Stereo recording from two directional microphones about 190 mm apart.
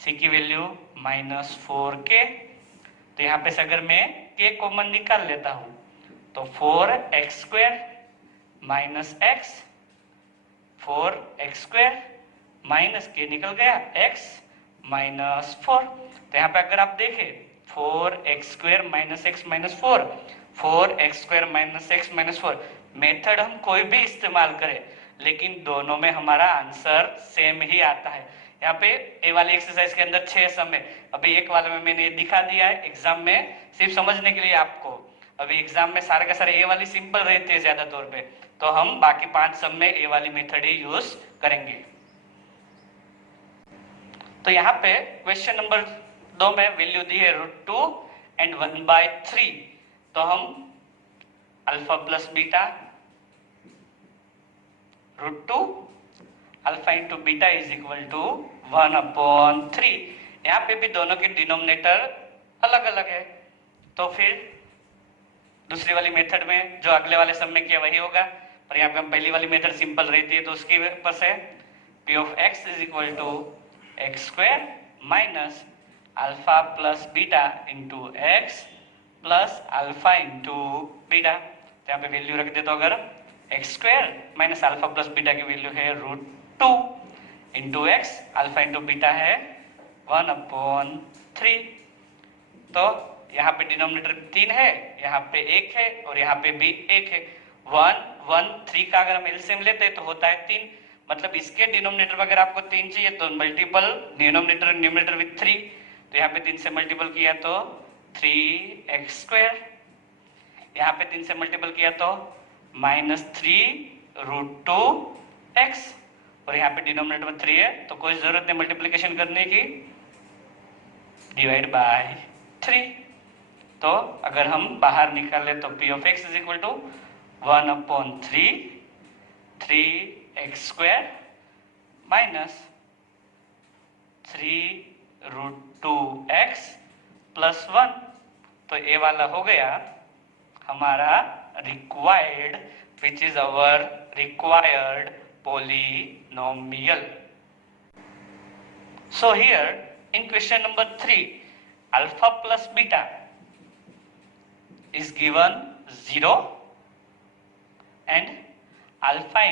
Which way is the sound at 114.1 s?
20° right (ahead or behind).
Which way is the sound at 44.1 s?
20° right (ahead or behind).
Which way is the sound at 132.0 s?
20° right (ahead or behind).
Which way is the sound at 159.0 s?
20° right (ahead or behind).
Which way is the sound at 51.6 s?
20° right (ahead or behind).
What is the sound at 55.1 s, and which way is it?
A woman's voice, 20° right (ahead or behind).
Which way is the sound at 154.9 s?
20° right (ahead or behind).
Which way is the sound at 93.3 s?
20° right (ahead or behind).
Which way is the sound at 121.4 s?
20° right (ahead or behind).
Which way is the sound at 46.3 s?
20° right (ahead or behind).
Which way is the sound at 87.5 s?
20° right (ahead or behind).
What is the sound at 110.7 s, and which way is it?
A man's voice, 20° right (ahead or behind).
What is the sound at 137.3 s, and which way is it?
A man's voice, 20° right (ahead or behind).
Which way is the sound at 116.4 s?
20° right (ahead or behind).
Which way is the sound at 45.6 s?
20° right (ahead or behind).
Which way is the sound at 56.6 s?
20° right (ahead or behind).